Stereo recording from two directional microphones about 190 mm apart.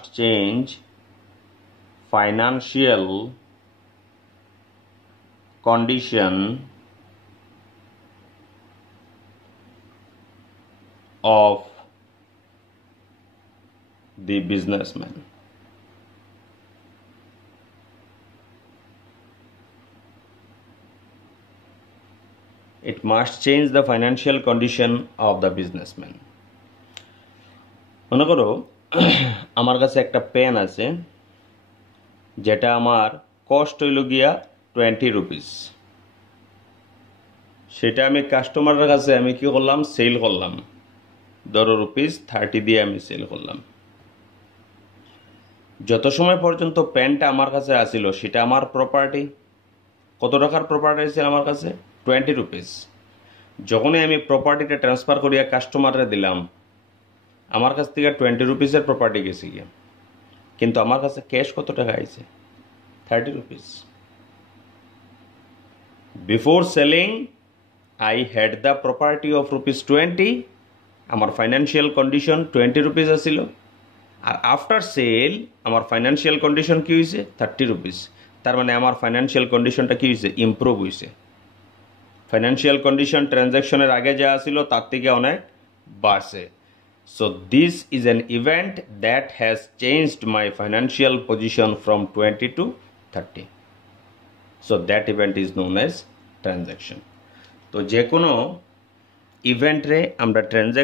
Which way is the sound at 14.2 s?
35° left (ahead or behind).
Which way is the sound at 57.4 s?
45° left (ahead or behind).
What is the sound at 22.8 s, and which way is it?
Speech, 45° left (ahead or behind).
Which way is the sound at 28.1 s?
35° left (ahead or behind).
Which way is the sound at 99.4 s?
55° left (ahead or behind).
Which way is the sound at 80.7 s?
45° left (ahead or behind).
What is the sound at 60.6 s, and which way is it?
Speech, 40° left (ahead or behind).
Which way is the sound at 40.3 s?
40° left (ahead or behind).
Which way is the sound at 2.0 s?
25° left (ahead or behind).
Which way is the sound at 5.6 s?
20° left (ahead or behind).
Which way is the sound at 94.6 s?
45° left (ahead or behind).